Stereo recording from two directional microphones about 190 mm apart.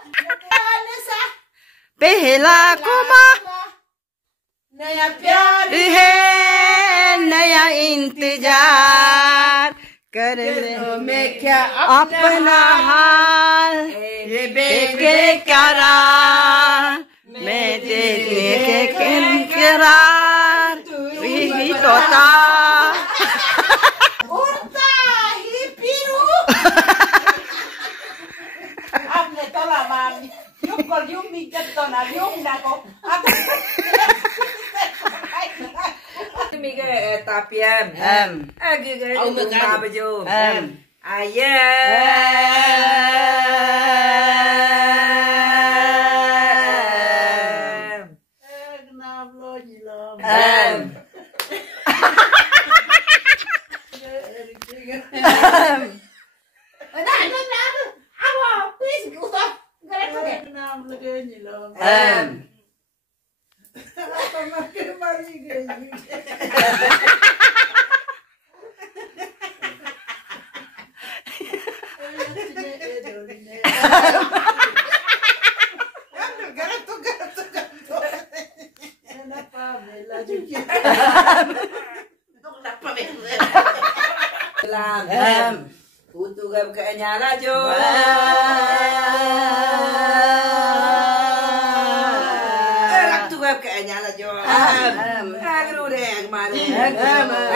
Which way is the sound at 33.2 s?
15° right (ahead or behind).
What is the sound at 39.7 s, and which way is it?
Speech, 15° right (ahead or behind).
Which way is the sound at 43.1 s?
Centre (ahead or behind).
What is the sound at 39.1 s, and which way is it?
A man's voice, 50° right (ahead or behind).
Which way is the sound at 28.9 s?
10° right (ahead or behind).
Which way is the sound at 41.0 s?
10° right (ahead or behind).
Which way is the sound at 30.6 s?
15° right (ahead or behind).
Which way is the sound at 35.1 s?
15° right (ahead or behind).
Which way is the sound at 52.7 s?
15° right (ahead or behind).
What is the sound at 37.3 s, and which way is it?
Speech, 15° right (ahead or behind).